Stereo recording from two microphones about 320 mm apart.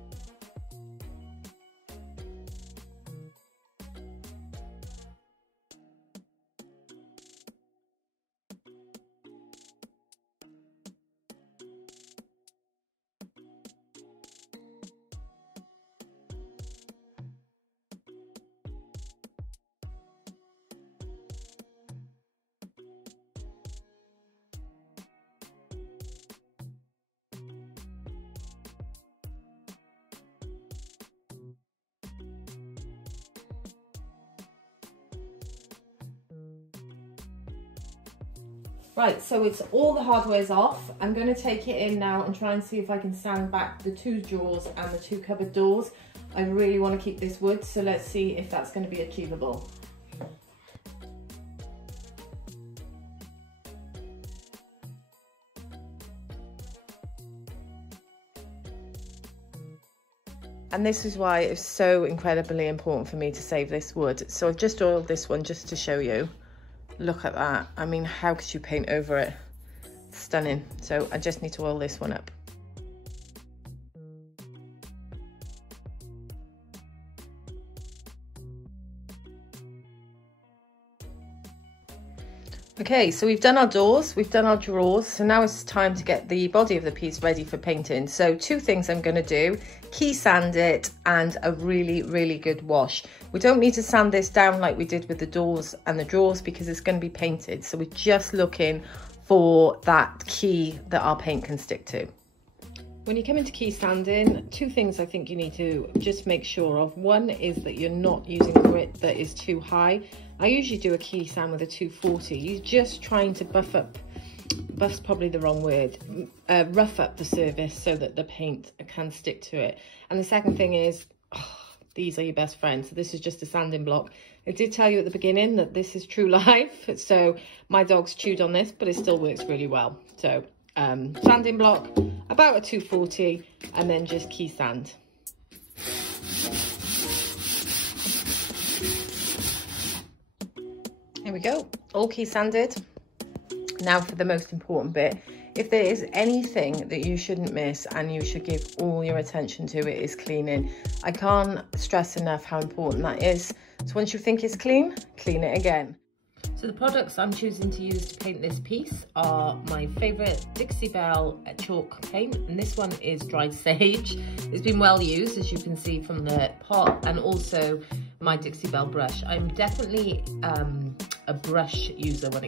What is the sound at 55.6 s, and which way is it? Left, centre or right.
Music, centre.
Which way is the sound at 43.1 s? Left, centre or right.
Centre.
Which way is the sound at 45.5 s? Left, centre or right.
Centre.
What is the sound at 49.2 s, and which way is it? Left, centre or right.
Speech, right.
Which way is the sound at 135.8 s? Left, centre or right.
Centre.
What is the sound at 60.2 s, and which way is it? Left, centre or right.
Speech, centre.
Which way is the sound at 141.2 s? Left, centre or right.
Centre.